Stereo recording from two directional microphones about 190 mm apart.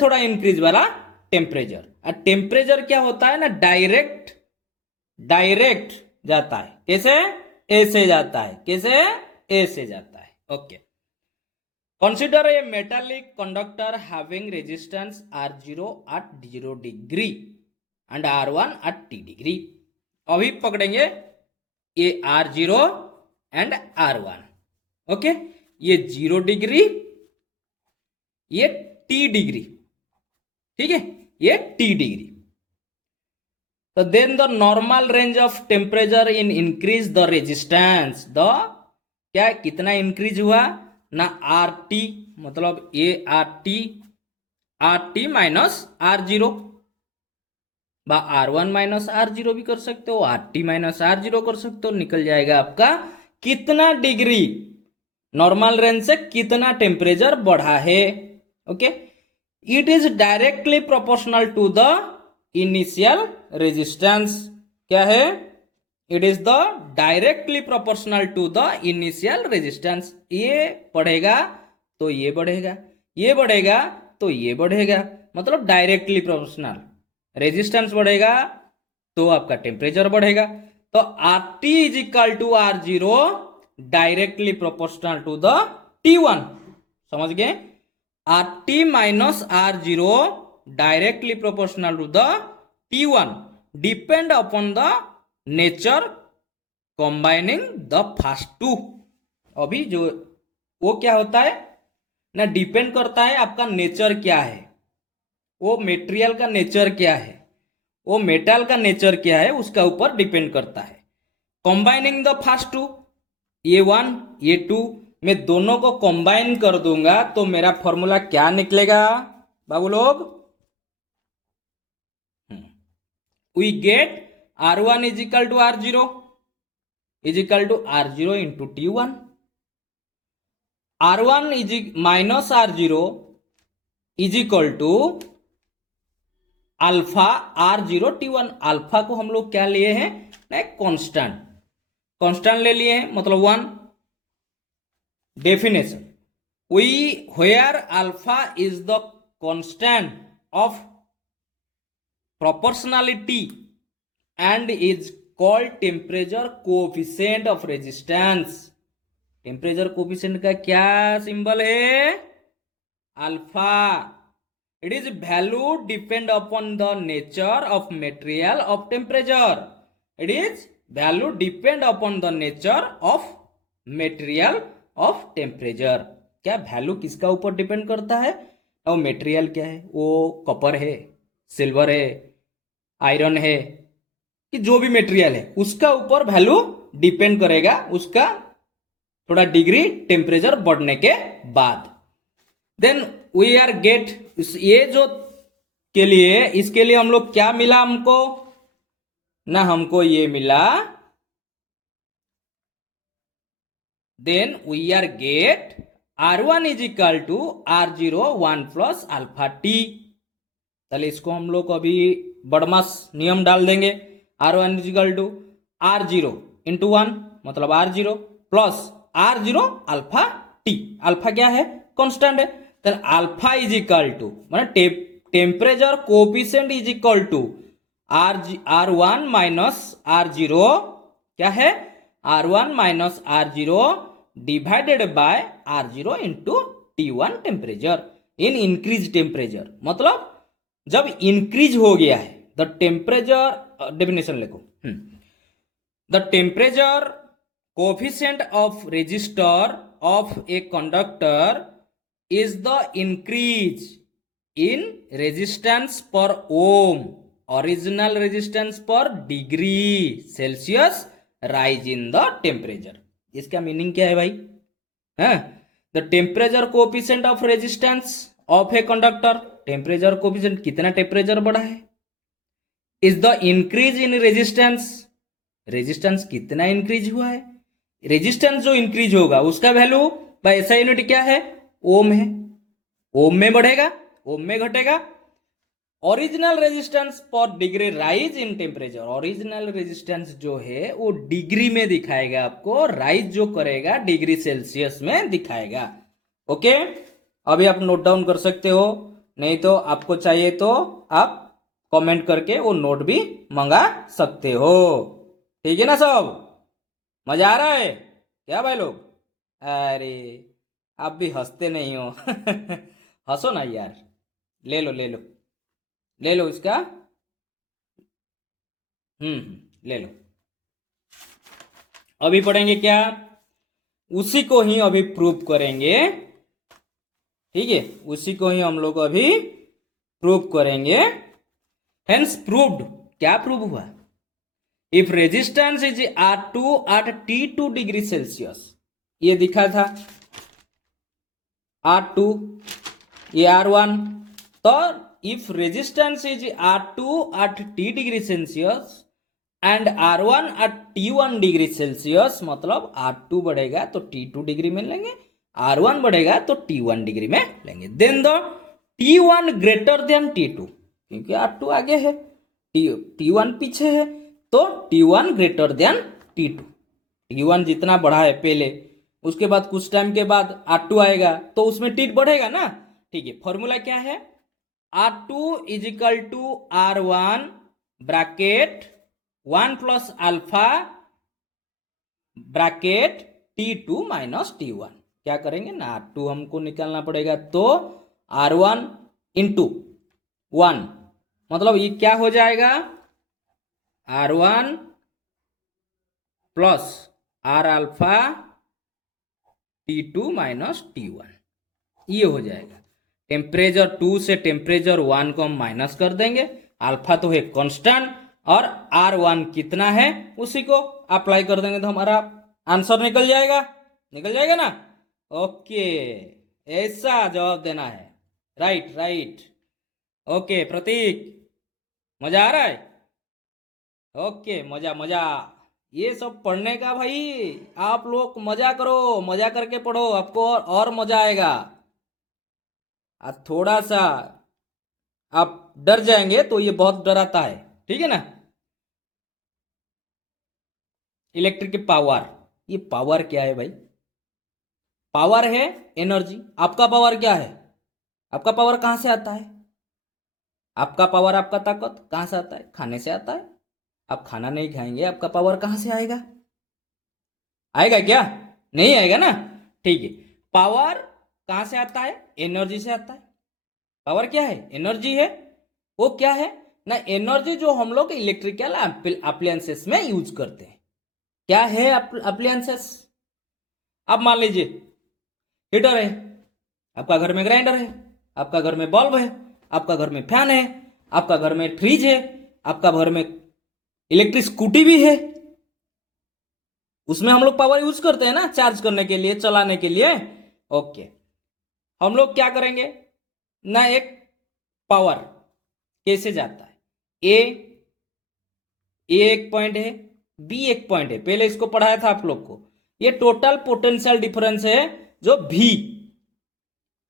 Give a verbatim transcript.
थोड़ा इंक्रीज वाला टेम्परेचर। और टेम्परेचर क्या होता है ना, डायरेक्ट डायरेक्ट जाता है, कैसे, ऐसे जाता है, कैसे, ऐसे जाता है। Okay, consider a metallic conductor having resistance R zero eight zero degree and are one at T degree. अभी पकड़ेंगे ये are zero and are one. Okay, ये जीरो डिग्री, ये टी डिग्री, ठीक है, ये टी डिग्री। तो then the normal range of temperature in increase the resistance, the क्या कितना इंक्रीज हुआ ना, आर टी, मतलब ये R T, R T minus are zero, बा are one minus are zero भी कर सकते हो, R T minus are zero कर सकते हो, निकल जाएगा आपका कितना डिग्री नॉर्मल रेंज से कितना टेम्परेचर बढ़ा है। Okay, it is directly proportional to the initial resistance. क्या है, it is the directly proportional to the initial resistance. ये बढ़ेगा तो ये बढ़ेगा, ये बढ़ेगा तो ये बढ़ेगा, मतलब डायरेक्टली प्रोपोर्शनल। रेजिस्टेंस बढ़ेगा तो आपका टेम्परेचर बढ़ेगा। तो R T is equal to are zero directly proportional to the T one. समझ गए, R T minus are zero directly proportional to the T one depend upon the nature combining the first to. अभी जो वो क्या होता है ना, depend करता है आपका नेचर क्या है, वो मेटेरियल का नेचर क्या है, वो मेटल का नेचर क्या है, उसका ऊपर डिपेंड करता है। कंबाइनिंग द फर्स्ट टू, ये वन ये टू, मैं दोनों को कंबाइन कर दूंगा तो मेरा फॉर्मूला क्या निकलेगा बाबू लोग, we get are one is equal to are zero is equal to are zero into T one. Are one is minus are zero is equal to alpha are zero T one. Alpha को हम लोग क्या लिए हैं ना, constant, constant ले लिए हैं, मतलब one. Definition, we where alpha is the constant of proportionality and is called temperature coefficient of resistance. Temperature coefficient का क्या सिंबल है, alpha. It is value depend upon the nature of material of temperature. It is value depend upon the nature of material of temperature. क्या value किसका ऊपर depend करता है, और material क्या है, वो कॉपर है, सिल्वर है, आयरन है, कि जो भी मेटेरियल है उसका ऊपर वैल्यू डिपेंड करेगा, उसका थोड़ा डिग्री टेम्परेचर बढ़ने के बाद। देन वी आर गेट, ये जो के लिए, इसके लिए हम लोग क्या मिला हमको ना, हमको ये मिला, then we are get are one is equal to are zero one plus alpha T. चलिए इसको हम लोग अभी बड़मास नियम डाल देंगे। Are one is equal to are zero into one, मतलब are zero plus are zero alpha T. Alpha क्या है, कांस्टेंट है। Then alpha is equal to, मतलब temperature coefficient is equal to are are one minus are zero, क्या है, are one minus are zero divided by are zero into T one temperature in increase temperature. मतलब जब increase हो गया है the temperature, definition लिखो, the temperature coefficient of resistor of a conductor is the increase in resistance per ohm, original resistance per degree Celsius rise in the temperature। इसका meaning क्या है भाई, हाँ, the temperature coefficient of resistance of a conductor, temperature coefficient कितना temperature बढ़ा है, is the increase in resistance, resistance कितना increase हुआ है, रेजिस्टेंस जो इंक्रीज होगा उसका वैल्यू बाय ऐसा यूनिट क्या है, ओम है, ओम में बढ़ेगा, ओम में घटेगा। ओरिजिनल रेजिस्टेंस पर degree rise in temperature, original resistance जो है वो डिग्री में दिखाएगा आपको, राइज जो करेगा डिग्री सेल्सियस में दिखाएगा। ओके, अभी आप नोट डाउन कर सकते हो, नहीं तो आपको चाहिए तो आप कमेंट करके वो नोट भी मंगा सकते हो। ठीक है ना सब, मजा आ रहा है क्या भाई लोग? अरे आप भी हंसते नहीं हो हंसो ना यार, ले लो ले लो ले लो इसका, हम्म ले लो। अभी पढ़ेंगे क्या, उसी को ही अभी प्रूव करेंगे। ठीक है, उसी को ही हम लोग अभी प्रूव करेंगे। हेंस प्रूव्ड, क्या प्रूव हुआ, if resistance is are to at T two degree Celsius, ये दिखा था आर टू, ये आर वन, तो if resistance is R two at T degree Celsius and R one at T one degree Celsius, मतलब R two बढ़ेगा तो T two degree में लेंगे, R one बढ़ेगा तो T one डिग्री में लेंगे। Then the T one greater than T two, क्योंकि R two आगे है, T one पीछे है, तो T one greater than T two, T one जितना बढ़ा है पहले, उसके बाद कुछ टाइम के बाद R two आएगा तो उसमें T बढ़ेगा ना। ठीक है, फॉर्मूला क्या है, R two is equal to R one bracket one plus alpha bracket T two minus T one। क्या करेंगे ना, R two हमको निकालना पड़ेगा, तो R one इंटू वन, मतलब ये क्या हो जाएगा, R one plus R alpha T two minus T one, ये हो जाएगा। टेम्परेचर टू से टेम्परेचर वन को हम माइनस कर देंगे, अल्फा तो है कांस्टेंट और आर वन कितना है उसी को अप्लाई कर देंगे तो हमारा आंसर निकल जाएगा, निकल जाएगा ना। ओके, ऐसा जवाब देना है, राइट राइट। ओके प्रतीक, मजा आ रहा है? ओके, मजा मजा, ये सब पढ़ने का भाई आप लोग मजा करो, मजा करके पढ़ो, आपको और, और मजा आएगा। आज थोड़ा सा आप डर जाएंगे तो ये बहुत डराता है, ठीक है ना। इलेक्ट्रिक की पावर, ये पावर क्या है भाई, पावर है एनर्जी। आपका पावर क्या है, आपका पावर कहां से आता है, आपका पावर, आपका ताकत कहां से आता है, खाने से आता है। आप खाना नहीं खाएंगे, आपका पावर कहां से आएगा, आएगा क्या, नहीं आएगा ना। ठीक है, पावर कहां से आता है, एनर्जी से आता है। पावर क्या है, एनर्जी है। वो क्या है ना, एनर्जी जो हम लोग इलेक्ट्रिकल अप्लायंसेस में यूज करते हैं। क्या है अप्लायंसेस, अब मान लीजिए हीटर है, आपका घर में ग्राइंडर है, आपका घर में बल्ब है, आपका घर में फैन है, आपका घर में फ्रिज है, आपका घर में इलेक्ट्रिक स्कूटी भी है। उसमें हम लोग पावर यूज करते हैं ना, चार्ज करने के लिए, चलाने के लिए। ओके, हम लोग क्या करेंगे ना, एक पावर कैसे जाता है, ए ए एक पॉइंट है, बी एक पॉइंट है, पहले इसको पढ़ाया था आप लोग को। ये टोटल पोटेंशियल डिफरेंस है जो भी,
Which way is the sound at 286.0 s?
35° left (ahead or behind).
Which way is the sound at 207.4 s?
50° left (ahead or behind).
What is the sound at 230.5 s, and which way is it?
Speech, 35° left (ahead or behind).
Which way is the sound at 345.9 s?
35° left (ahead or behind).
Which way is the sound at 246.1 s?
60° left (ahead or behind).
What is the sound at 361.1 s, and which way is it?
Speech, 25° left (ahead or behind).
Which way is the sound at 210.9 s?
40° left (ahead or behind).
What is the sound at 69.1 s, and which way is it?
Speech, 55° left (ahead or behind).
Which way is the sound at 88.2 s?
55° left (ahead or behind).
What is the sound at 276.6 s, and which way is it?
A man's voice, 40° left (ahead or behind).